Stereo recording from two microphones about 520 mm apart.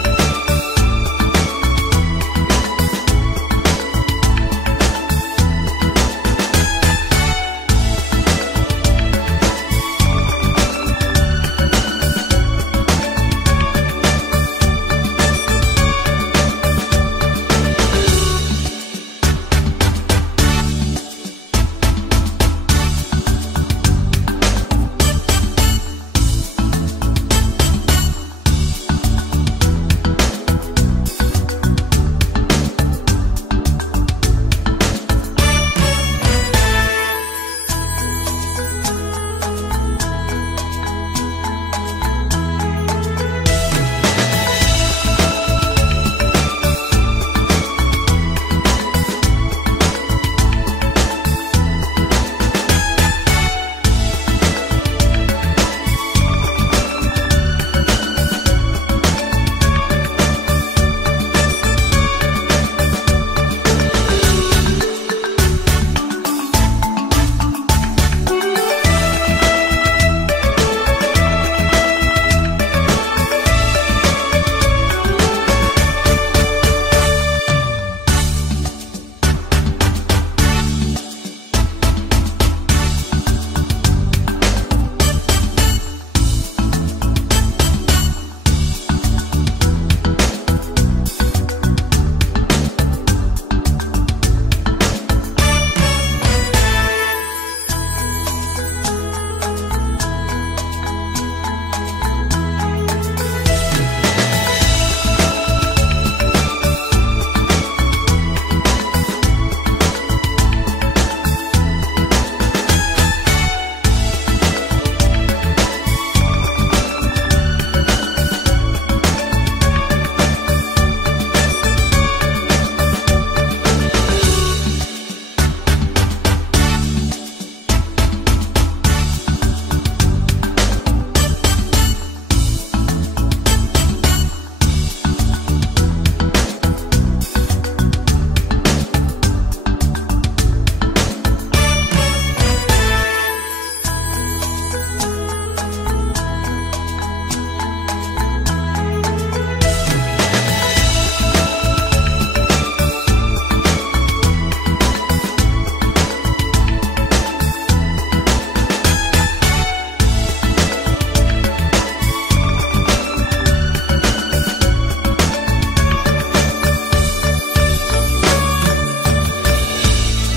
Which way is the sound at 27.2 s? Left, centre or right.
Centre.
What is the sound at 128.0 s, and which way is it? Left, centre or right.
Music, centre.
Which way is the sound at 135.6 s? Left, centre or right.
Centre.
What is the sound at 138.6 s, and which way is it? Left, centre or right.
Music, centre.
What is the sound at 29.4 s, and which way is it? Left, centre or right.
Music, centre.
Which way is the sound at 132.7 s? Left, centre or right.
Right.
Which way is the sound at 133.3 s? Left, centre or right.
Centre.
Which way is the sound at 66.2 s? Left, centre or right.
Centre.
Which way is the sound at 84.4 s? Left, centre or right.
Centre.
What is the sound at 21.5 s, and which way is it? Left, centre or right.
Music, centre.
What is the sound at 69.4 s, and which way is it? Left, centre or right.
Music, centre.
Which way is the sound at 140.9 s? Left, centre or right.
Centre.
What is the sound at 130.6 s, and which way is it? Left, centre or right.
Music, centre.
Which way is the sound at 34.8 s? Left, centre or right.
Centre.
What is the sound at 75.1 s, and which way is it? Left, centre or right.
Music, centre.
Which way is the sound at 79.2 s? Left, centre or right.
Centre.